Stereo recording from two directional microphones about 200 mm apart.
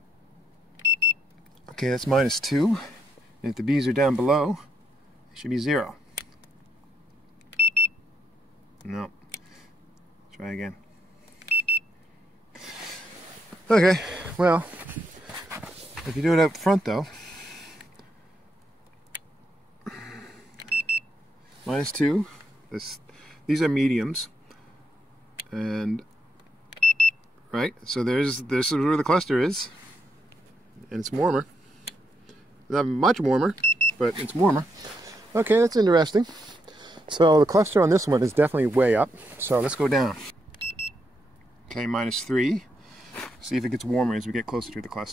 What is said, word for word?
Okay, that's minus two. And if the bees are down below, it should be zero. No. Try again. Okay, well, if you do it up front though, minus two, this, these are mediums, and right, so there's this is where the cluster is, and it's warmer. Not much warmer, but it's warmer. Okay, that's interesting. So the cluster on this one is definitely way up, so let's go down. Okay, minus three. See if it gets warmer as we get closer to the cluster.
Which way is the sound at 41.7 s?
Centre (ahead or behind).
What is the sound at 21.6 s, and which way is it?
Speech, 5° left (ahead or behind).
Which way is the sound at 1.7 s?
Centre (ahead or behind).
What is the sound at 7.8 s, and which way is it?
Alarm, 30° right (ahead or behind).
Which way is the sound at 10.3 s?
Centre (ahead or behind).